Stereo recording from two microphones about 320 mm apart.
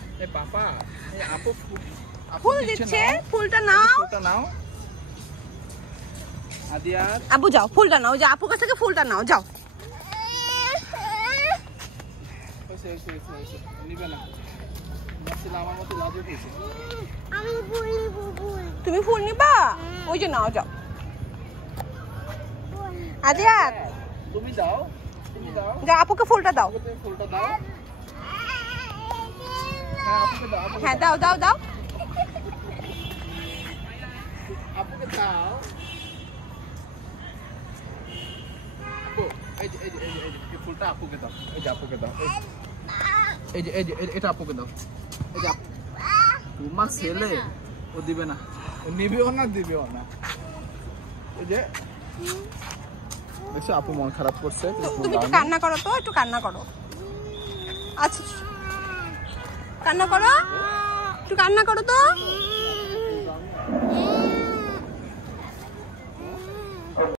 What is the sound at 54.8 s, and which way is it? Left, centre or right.
Speech, centre.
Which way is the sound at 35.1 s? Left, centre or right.
Right.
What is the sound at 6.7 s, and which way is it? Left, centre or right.
Speech, right.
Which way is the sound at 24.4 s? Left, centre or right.
Right.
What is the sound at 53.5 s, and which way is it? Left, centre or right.
Speech, right.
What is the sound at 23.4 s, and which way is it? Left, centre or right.
Speech, centre.